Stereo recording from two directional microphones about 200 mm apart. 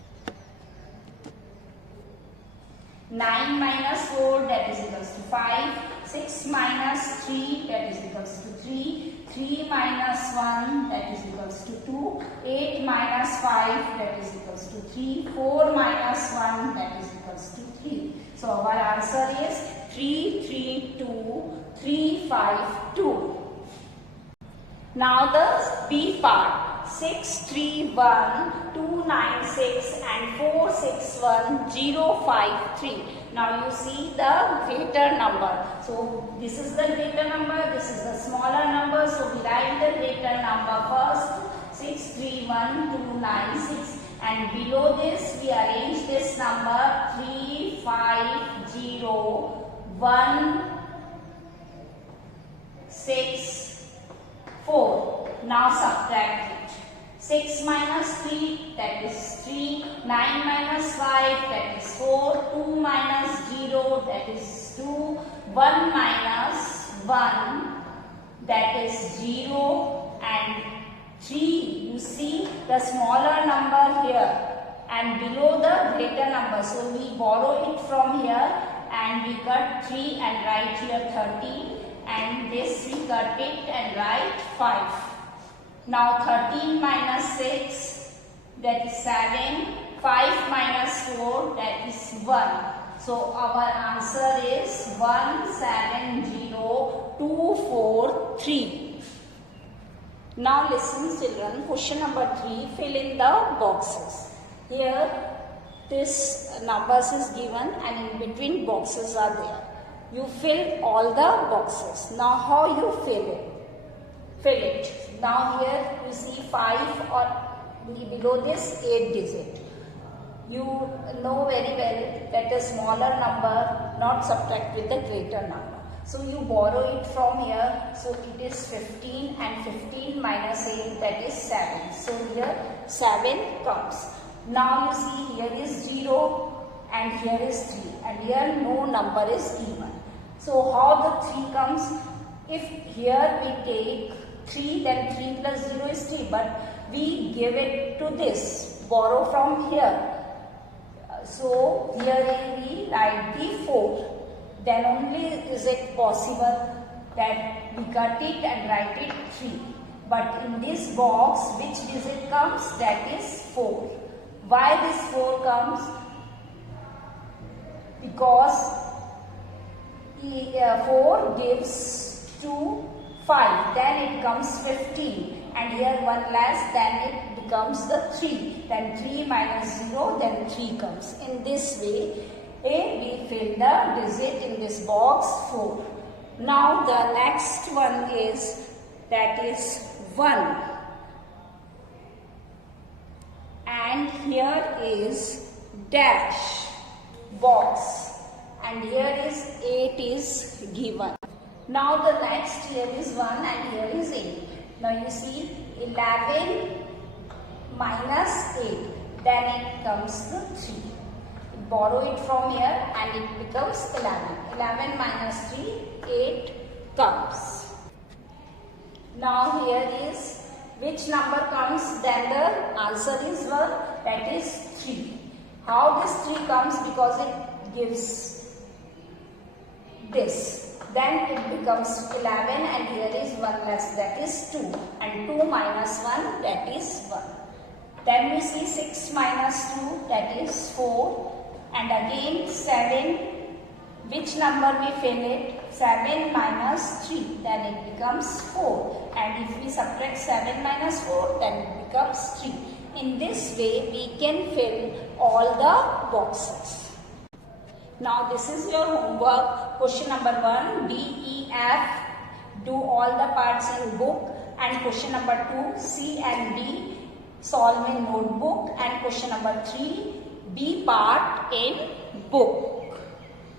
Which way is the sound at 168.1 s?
15° right (ahead or behind).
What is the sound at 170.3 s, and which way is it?
A woman's voice, 15° right (ahead or behind).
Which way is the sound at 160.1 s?
15° right (ahead or behind).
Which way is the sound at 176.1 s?
15° right (ahead or behind).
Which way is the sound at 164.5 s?
15° right (ahead or behind).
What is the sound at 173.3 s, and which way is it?
A woman's voice, 15° right (ahead or behind).